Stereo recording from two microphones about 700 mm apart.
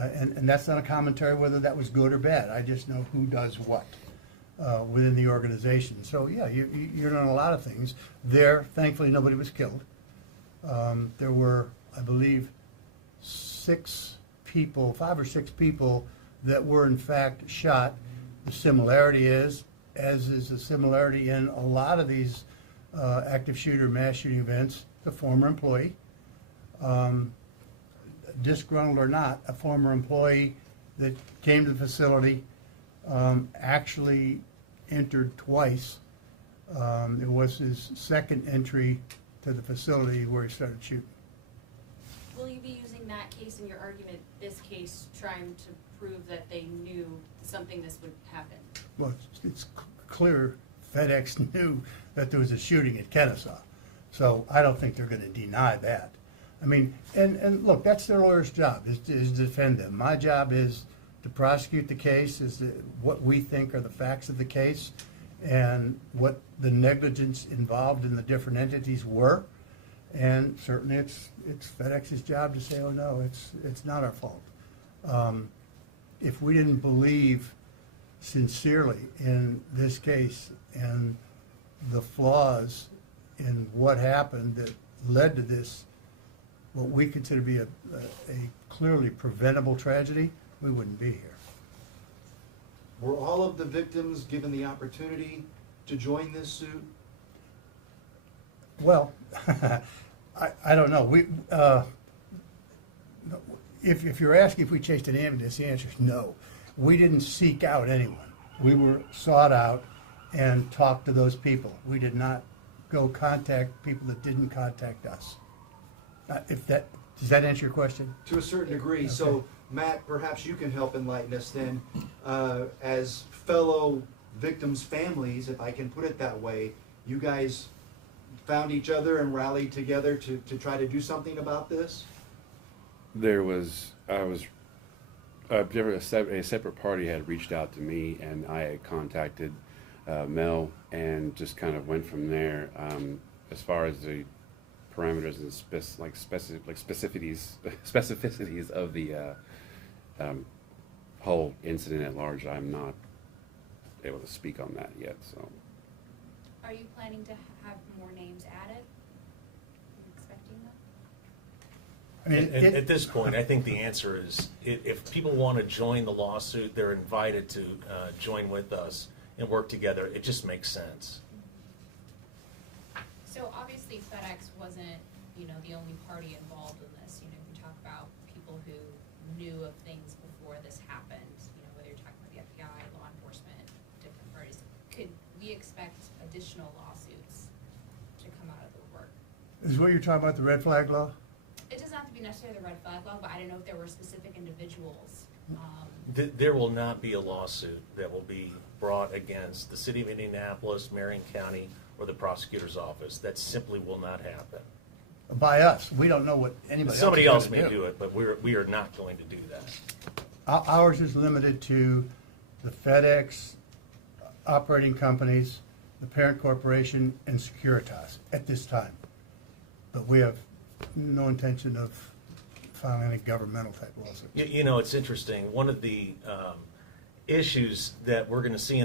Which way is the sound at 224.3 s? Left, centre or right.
Left.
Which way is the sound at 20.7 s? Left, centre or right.
Left.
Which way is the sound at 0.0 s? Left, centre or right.
Left.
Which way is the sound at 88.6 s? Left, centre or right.
Left.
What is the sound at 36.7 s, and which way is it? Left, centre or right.
Speech, left.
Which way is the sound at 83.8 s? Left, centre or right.
Left.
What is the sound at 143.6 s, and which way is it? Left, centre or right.
Speech, centre.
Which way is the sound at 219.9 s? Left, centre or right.
Left.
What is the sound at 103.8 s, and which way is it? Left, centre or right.
Speech, left.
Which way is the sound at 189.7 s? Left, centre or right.
Left.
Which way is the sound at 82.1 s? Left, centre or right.
Left.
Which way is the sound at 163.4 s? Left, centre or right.
Left.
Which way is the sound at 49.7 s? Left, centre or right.
Left.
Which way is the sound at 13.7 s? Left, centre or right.
Left.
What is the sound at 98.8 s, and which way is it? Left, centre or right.
Speech, left.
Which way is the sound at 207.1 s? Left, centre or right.
Left.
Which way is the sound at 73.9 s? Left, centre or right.
Left.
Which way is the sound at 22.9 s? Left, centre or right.
Left.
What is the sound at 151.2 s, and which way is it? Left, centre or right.
Speech, centre.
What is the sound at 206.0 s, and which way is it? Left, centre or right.
Speech, left.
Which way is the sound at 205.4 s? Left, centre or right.
Left.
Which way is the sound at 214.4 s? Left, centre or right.
Left.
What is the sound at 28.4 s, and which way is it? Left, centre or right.
Speech, left.